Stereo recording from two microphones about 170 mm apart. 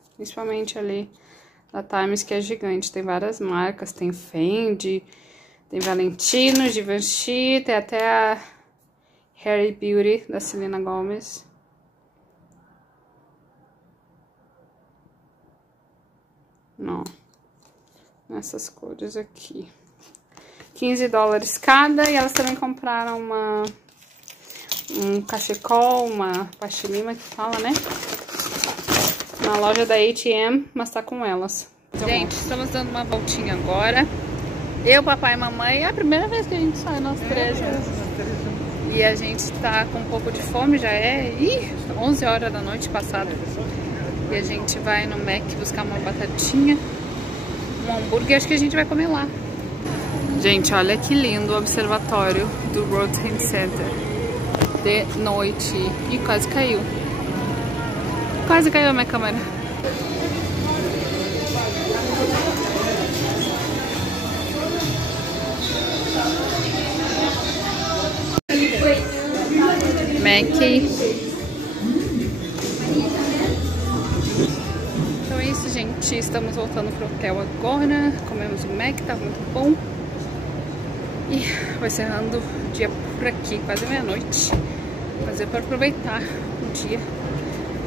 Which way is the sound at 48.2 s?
10° right (ahead or behind).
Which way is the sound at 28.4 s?
20° right (ahead or behind).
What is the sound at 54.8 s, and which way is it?
Speech, 20° right (ahead or behind).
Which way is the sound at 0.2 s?
5° right (ahead or behind).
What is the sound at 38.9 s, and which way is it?
Speech, 15° right (ahead or behind).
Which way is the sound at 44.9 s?
5° right (ahead or behind).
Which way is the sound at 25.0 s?
10° right (ahead or behind).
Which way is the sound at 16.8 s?
5° right (ahead or behind).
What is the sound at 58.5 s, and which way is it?
Speech, 20° right (ahead or behind).